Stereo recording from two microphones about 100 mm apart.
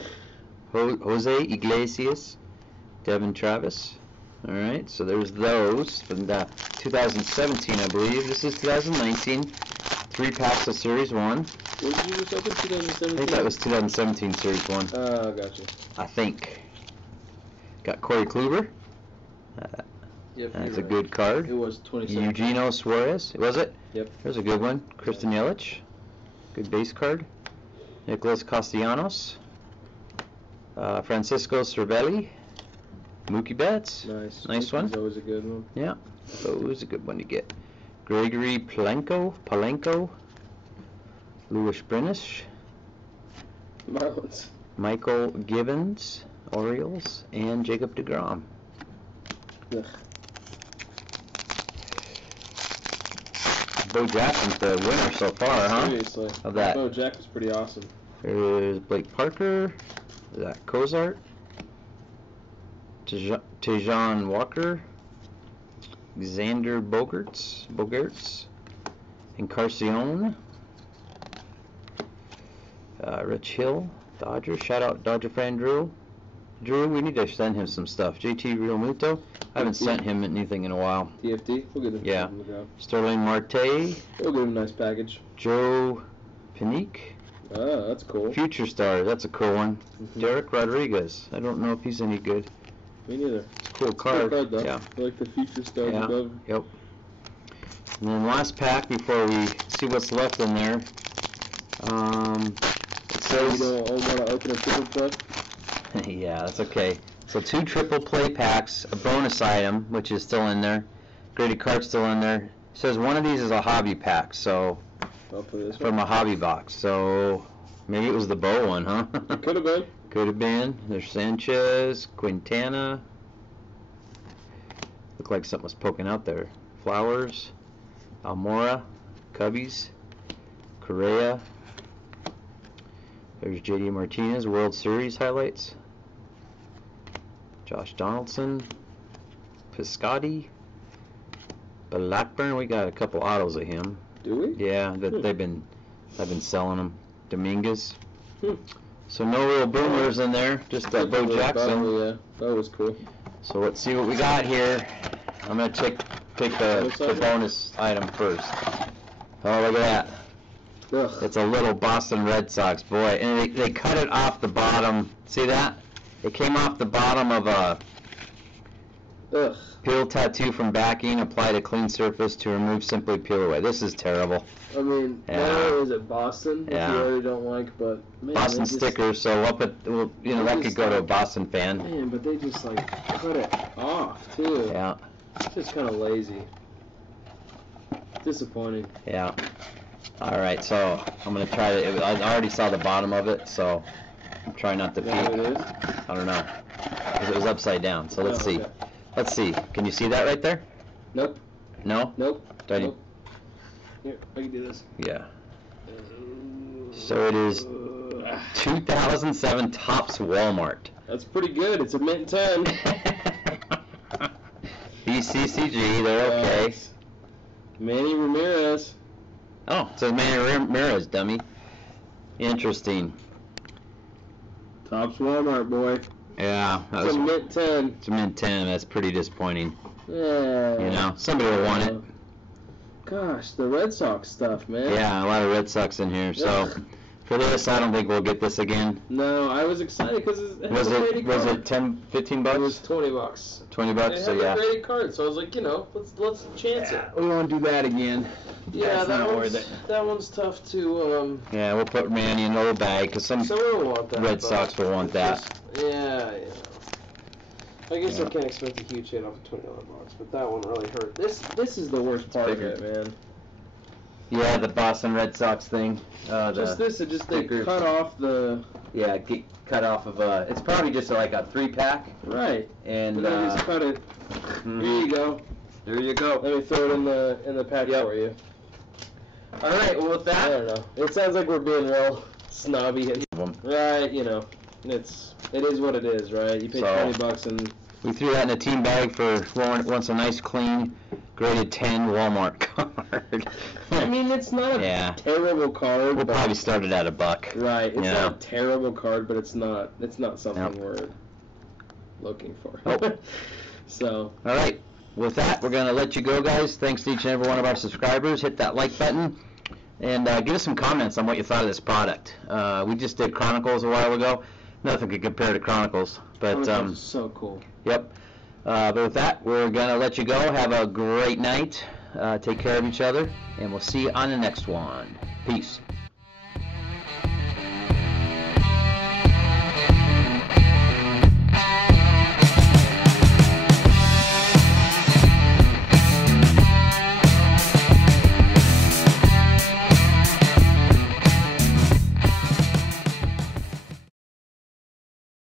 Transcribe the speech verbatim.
Jose Iglesias, Devin Travis. Alright, so there's those from the two thousand seventeen, I believe. This is two thousand nineteen. Three packs of Series one. What did you just open? two thousand seventeen? I think that was two thousand seventeen Series one. Oh, uh, gotcha. I think. Got Corey Kluber. Uh, yep, that's a right. good card. It was twenty-seven. Eugenio Suarez. Was it? Yep. There's a good one. Kristen yeah. Yelich. Good base card. Nicholas Castellanos. Uh, Francisco Cervelli. Mookie Betts. Nice. Nice one. Always a good one. Yeah. Always a good one to get. Gregory Polanco. Polanco. Louis Brinish. Marlins. Michael Gibbons. Orioles. And Jacob deGrom. Ugh. Bo Jackson's the winner so far, huh? Seriously. Of that. Bo Jack is pretty awesome. There's Blake Parker. Zach Cozart. Tejan Walker, Xander Bogaerts, Bogaerts, Encarnacion, uh, Rich Hill, Dodger. Shout out Dodger fan Drew. Drew, we need to send him some stuff. J T Realmuto. I haven't sent him anything in a while. T F T. We'll get him. Yeah. Sterling Marte. We'll give him a nice package. Joe Panique. Ah, that's cool. Future Stars. That's a cool one. Mm-hmm. Derek Rodriguez. I don't know if he's any good. Me neither. It's a cool card. Cool card though. Yeah. I like the Future Stars yeah. above. Yep. And then last pack before we see what's left in there. Um, it says. You don't want to open a triple play? Yeah, that's okay. So two triple play packs, a bonus item, which is still in there. Graded card still in there. It says one of these is a hobby pack, so from a hobby box. So maybe it was the Bo one, huh? It could have been. Could have been. There's Sanchez, Quintana. Looked like something was poking out there. Flowers, Almora, Cubbies, Correa. There's J D Martinez, World Series highlights. Josh Donaldson, Piscotty, Blackburn. We got a couple autos of him. Do we? Yeah, that hmm. they've been, I've been selling them. Dominguez. Hmm. So no real boomers in there, just that Bo Jackson. Yeah, that was cool. So let's see what we got here. I'm gonna take take the, the bonus item first. Oh, look at that. Ugh. It's a little Boston Red Sox, boy, and they they cut it off the bottom. See that? It came off the bottom of a Ugh. peel tattoo from backing. Apply to clean surface to remove. Simply peel away. This is terrible. I mean, yeah. not only is it Boston, which yeah. you already don't like, but man, Boston just, stickers. So up at well, you know that could go to a Boston fan. Man, but they just like cut it off too. Yeah. It's just kind of lazy. Disappointing. Yeah. All right, so I'm gonna try to. It, I already saw the bottom of it, so I'm trying not to peek. Is that what it is? I don't know, because it was upside down. So let's oh, see. Okay. Let's see. Can you see that right there? Nope. No. Nope. Do I nope. Here, I can do this. Yeah. So it is two thousand seven Topps Walmart. That's pretty good. It's a mint ten. B C C G, they're okay. Uh, Manny Ramirez. Oh, it says Manny Ramirez, dummy. Interesting. Topps Walmart, boy. Yeah. That it's was, a mint ten. It's a mint ten. That's pretty disappointing. Yeah. You know, somebody will want it. Gosh, the Red Sox stuff, man. Yeah, a lot of Red Sox in here. So yeah. For this, I don't think we'll get this again. No, I was excited because it was it was card. it ten, fifteen bucks? It was twenty bucks. Twenty bucks. It so yeah. It had a graded card, so I was like, you know, let's let's chance yeah, it. We won't do that again. Yeah, That's that one's that one's tough to. Um, yeah, we'll put Manny in a little bag because some will want that, Red Sox will want that. Just, yeah, yeah. I guess yeah. I can't expect a huge hit off a twenty dollar box, but that one really hurt. This this is the worst part of it, man. Yeah, the Boston Red Sox thing. Uh, just this, it just they stickers. cut off the. Yeah, get cut off of a. It's probably just like a three pack. Right. And, and uh, just cut it. Mm-hmm. Here you go. There you go. Let me throw it in the in the pack yep. for you. All right. Well, with that, I don't know. It sounds like we're being real snobby and right. You know, it's it is what it is, right? You pay so, twenty bucks and. We threw that in a team bag for wants a nice clean graded ten Walmart card. I mean, it's not a yeah. terrible card. We'll probably start it at a buck. Right. It's not know. a terrible card, but it's not it's not something nope. we're looking for. Nope. So. All right. With that, we're gonna let you go, guys. Thanks to each and every one of our subscribers. Hit that like button and uh, give us some comments on what you thought of this product. Uh, we just did Chronicles a while ago. Nothing could compare to Chronicles, but um, so cool. Yep. Uh, but with that, we're gonna let you go. Have a great night. Uh, take care of each other, and we'll see you on the next one. Peace.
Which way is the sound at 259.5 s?
40° left (ahead or behind).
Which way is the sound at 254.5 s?
5° right (ahead or behind).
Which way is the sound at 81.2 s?
45° left (ahead or behind).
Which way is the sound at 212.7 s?
5° right (ahead or behind).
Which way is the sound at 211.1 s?
45° left (ahead or behind).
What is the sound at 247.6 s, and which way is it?
A man's voice, 35° right (ahead or behind).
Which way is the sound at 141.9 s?
5° left (ahead or behind).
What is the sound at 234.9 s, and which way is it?
Speech, 5° right (ahead or behind).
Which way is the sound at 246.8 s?
20° right (ahead or behind).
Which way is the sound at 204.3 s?
40° left (ahead or behind).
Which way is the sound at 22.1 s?
5° left (ahead or behind).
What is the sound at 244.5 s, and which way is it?
Speech, 50° left (ahead or behind).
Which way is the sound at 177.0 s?
45° left (ahead or behind).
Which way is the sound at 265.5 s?
45° right (ahead or behind).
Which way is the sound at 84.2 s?
40° left (ahead or behind).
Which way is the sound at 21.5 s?
55° left (ahead or behind).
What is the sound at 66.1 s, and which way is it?
Speech, centre (ahead or behind).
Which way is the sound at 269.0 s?
45° right (ahead or behind).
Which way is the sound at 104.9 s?
Centre (ahead or behind).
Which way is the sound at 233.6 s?
35° left (ahead or behind).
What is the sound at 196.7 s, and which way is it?
Speech, 5° left (ahead or behind).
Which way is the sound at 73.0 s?
5° left (ahead or behind).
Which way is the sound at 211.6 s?
30° left (ahead or behind).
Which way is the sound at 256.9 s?
5° left (ahead or behind).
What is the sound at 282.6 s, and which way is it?
Speech, 45° left (ahead or behind).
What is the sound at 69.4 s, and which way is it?
Speech, centre (ahead or behind).